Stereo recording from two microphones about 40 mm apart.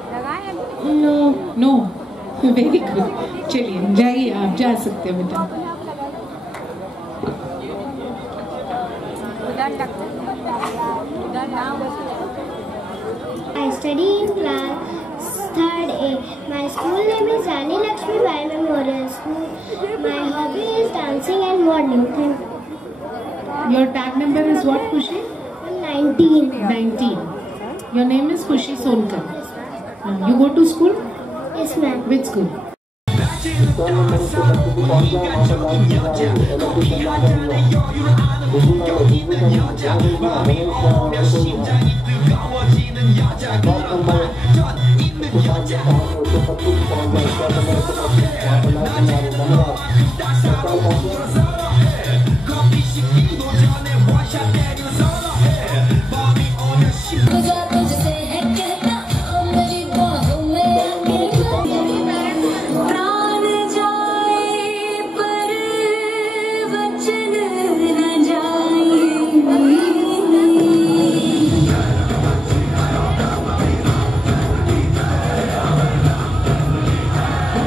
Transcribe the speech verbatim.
No know very good, चलिए जाइए, आप जा सकते हैं बेटा। I study in class third A. My school name is Rani Lakshmi Bai Memorial School. My hobby is dancing and modeling. Thank you. Your tag number is what, Khushi? nineteen. nineteen. Your name is Khushi Sonkar. Uh, you go to school? Yes, ma'am. Which school?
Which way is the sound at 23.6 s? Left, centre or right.
Right.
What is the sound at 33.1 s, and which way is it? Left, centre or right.
Music, centre.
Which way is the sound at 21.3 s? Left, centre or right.
Right.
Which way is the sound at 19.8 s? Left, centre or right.
Right.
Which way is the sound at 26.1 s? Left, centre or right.
Right.